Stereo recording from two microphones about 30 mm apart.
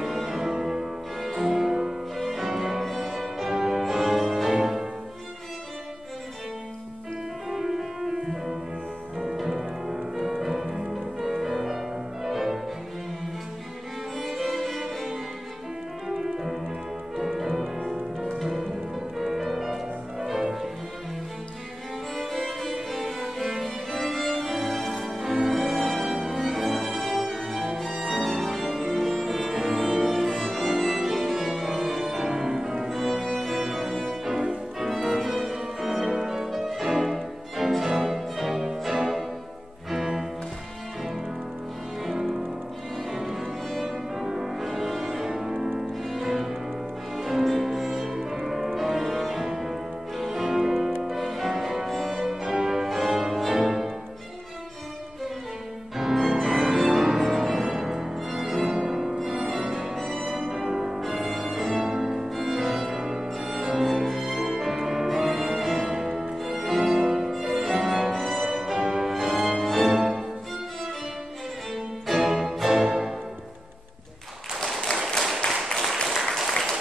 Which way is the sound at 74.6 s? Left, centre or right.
Centre.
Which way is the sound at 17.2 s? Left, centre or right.
Centre.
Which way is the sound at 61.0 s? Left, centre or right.
Centre.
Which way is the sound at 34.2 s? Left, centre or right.
Centre.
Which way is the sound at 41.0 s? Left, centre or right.
Centre.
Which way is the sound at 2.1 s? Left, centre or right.
Centre.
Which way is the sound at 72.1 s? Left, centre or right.
Centre.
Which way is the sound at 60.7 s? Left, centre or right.
Right.